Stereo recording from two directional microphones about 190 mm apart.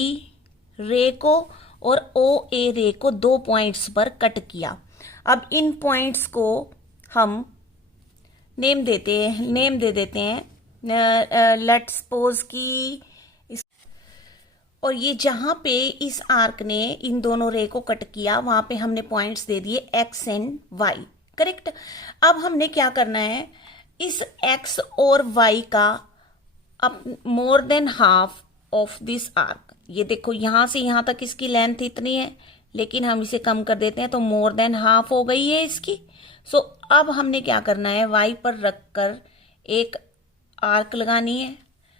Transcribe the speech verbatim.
रे को और ओ ए रे को दो पॉइंट्स पर कट किया। अब इन पॉइंट्स को हम नेम देते हैं नेम दे देते हैं। लेट्स सपोज कि इस और ये जहां पे इस आर्क ने इन दोनों रे को कट किया वहां पे हमने पॉइंट्स दे दिए एक्स एंड वाई, करेक्ट। अब हमने क्या करना है, इस एक्स और वाई का अब more than half of this arc, ये देखो यहां से यहां तक इसकी लेंथ इतनी है, लेकिन हम इसे कम कर देते हैं तो मोर देन हाफ हो गई है इसकी। सो so, अब हमने क्या करना है, वाई पर रखकर एक आर्क लगानी है।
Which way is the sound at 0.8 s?
30° left (ahead or behind).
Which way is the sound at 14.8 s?
20° left (ahead or behind).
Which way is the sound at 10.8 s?
25° left (ahead or behind).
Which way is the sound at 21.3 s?
20° left (ahead or behind).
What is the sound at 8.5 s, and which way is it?
Speech, 25° left (ahead or behind).